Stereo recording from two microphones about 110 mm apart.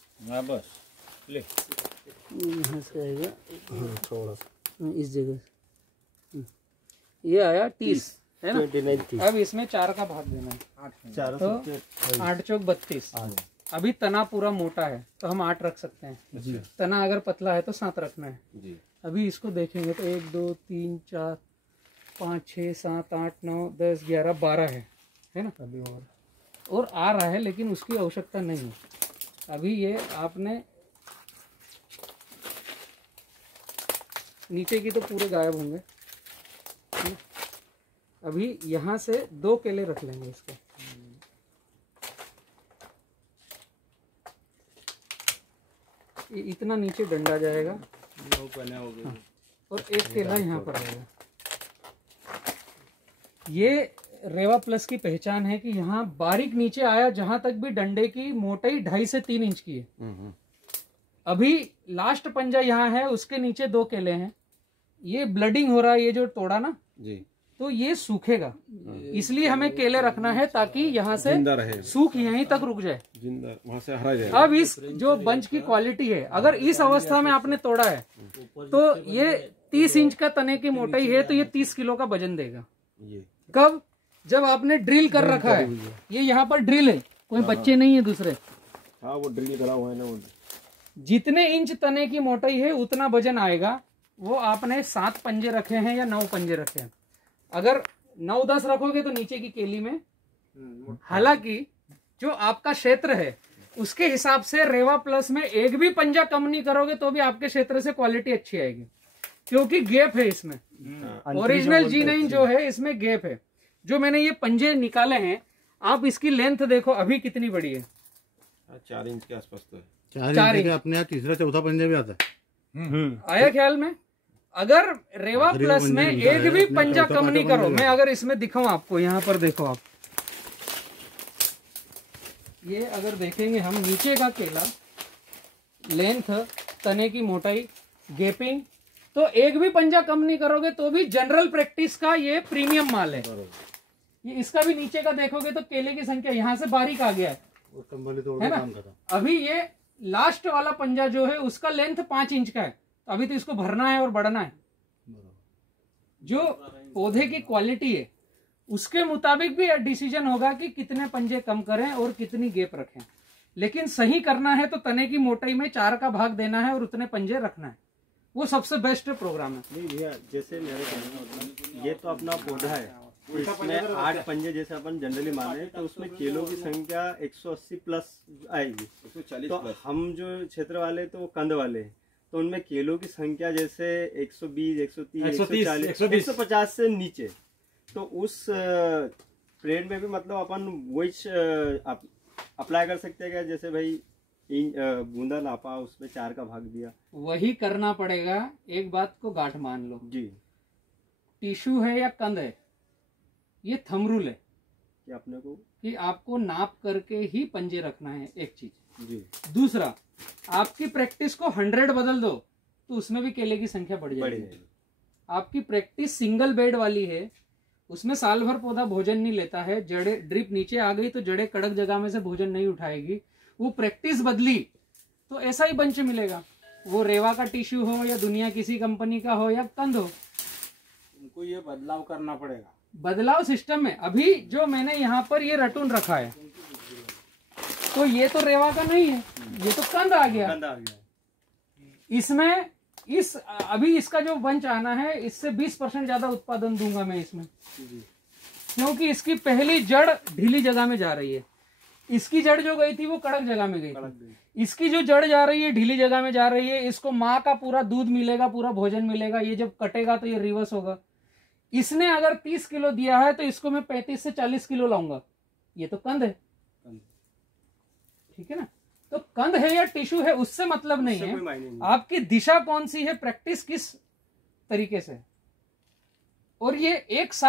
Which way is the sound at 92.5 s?
30° right (ahead or behind).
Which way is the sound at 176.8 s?
10° right (ahead or behind).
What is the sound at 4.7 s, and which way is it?
Speech, 30° right (ahead or behind).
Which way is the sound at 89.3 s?
60° right (ahead or behind).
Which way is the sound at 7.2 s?
25° right (ahead or behind).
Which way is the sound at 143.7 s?
15° right (ahead or behind).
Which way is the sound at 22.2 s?
85° right.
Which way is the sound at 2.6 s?
15° right (ahead or behind).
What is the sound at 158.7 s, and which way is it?
Speech, 20° left (ahead or behind).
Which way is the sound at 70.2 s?
15° right (ahead or behind).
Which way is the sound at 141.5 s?
10° right (ahead or behind).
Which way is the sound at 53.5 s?
65° right (ahead or behind).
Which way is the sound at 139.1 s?
20° right (ahead or behind).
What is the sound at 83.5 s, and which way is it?
A woman's voice, 25° right (ahead or behind).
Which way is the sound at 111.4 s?
10° left (ahead or behind).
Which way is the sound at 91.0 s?
75° right (ahead or behind).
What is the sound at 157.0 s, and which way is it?
Speech, 60° left (ahead or behind).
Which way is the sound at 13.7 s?
10° right (ahead or behind).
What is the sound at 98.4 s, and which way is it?
Speech, 15° left (ahead or behind).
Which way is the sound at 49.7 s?
15° right (ahead or behind).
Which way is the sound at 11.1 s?
30° right (ahead or behind).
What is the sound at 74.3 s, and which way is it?
Speech, 15° right (ahead or behind).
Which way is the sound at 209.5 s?
40° left (ahead or behind).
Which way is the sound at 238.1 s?
40° left (ahead or behind).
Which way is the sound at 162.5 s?
15° left (ahead or behind).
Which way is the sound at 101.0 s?
10° right (ahead or behind).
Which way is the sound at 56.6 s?
35° right (ahead or behind).